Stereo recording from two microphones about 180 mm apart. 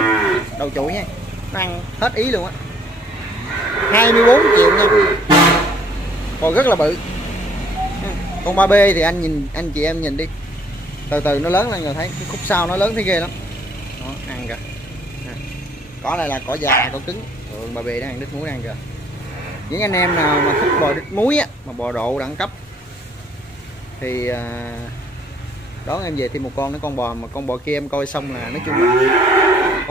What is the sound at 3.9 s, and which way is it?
Speech, 10° left (ahead or behind).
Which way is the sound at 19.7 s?
15° left (ahead or behind).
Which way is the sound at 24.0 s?
15° left (ahead or behind).